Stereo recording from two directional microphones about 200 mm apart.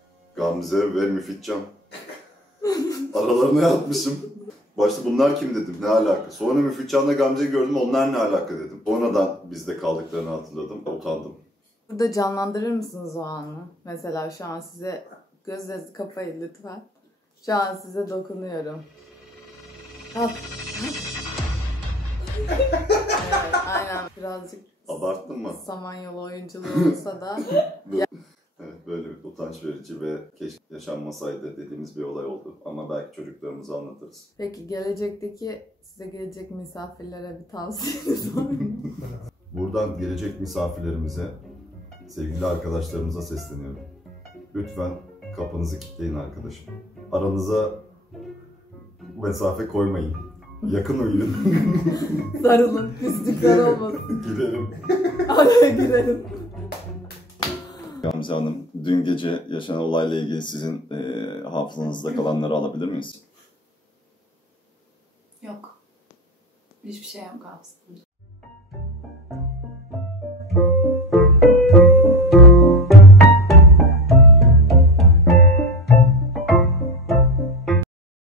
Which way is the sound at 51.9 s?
15° left (ahead or behind).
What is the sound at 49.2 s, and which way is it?
Speech, centre (ahead or behind).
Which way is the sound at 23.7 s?
15° left (ahead or behind).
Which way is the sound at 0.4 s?
Centre (ahead or behind).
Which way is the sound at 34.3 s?
20° left (ahead or behind).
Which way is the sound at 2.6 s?
15° left (ahead or behind).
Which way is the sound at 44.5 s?
Centre (ahead or behind).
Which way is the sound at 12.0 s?
15° left (ahead or behind).